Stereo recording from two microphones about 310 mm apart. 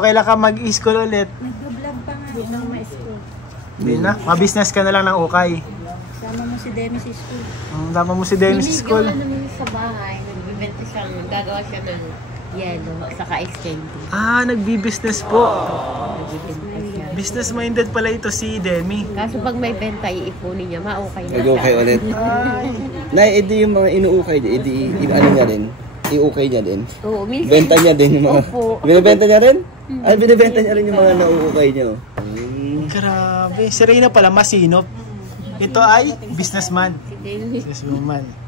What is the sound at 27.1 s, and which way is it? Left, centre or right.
A woman's voice, centre.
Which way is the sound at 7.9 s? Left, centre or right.
Centre.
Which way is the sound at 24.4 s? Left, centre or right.
Right.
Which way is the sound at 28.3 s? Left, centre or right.
Centre.